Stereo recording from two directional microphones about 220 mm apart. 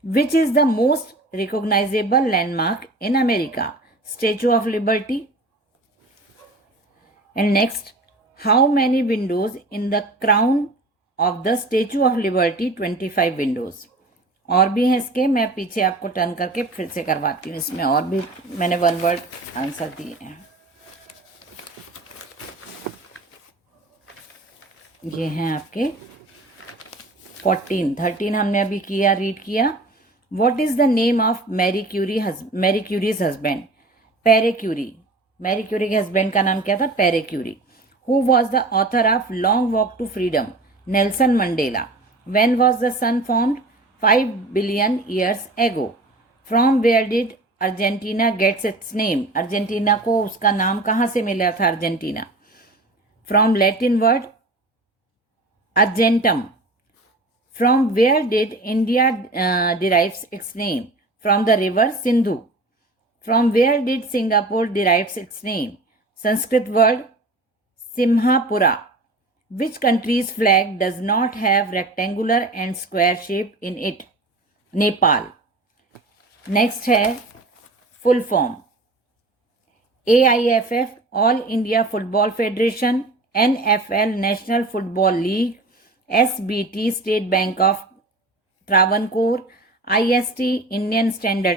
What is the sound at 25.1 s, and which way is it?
A woman's voice, 40° left (ahead or behind).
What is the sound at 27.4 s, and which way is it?
A woman's voice, 35° left (ahead or behind).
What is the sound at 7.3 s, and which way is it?
Speech, 45° left (ahead or behind).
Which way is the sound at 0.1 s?
45° left (ahead or behind).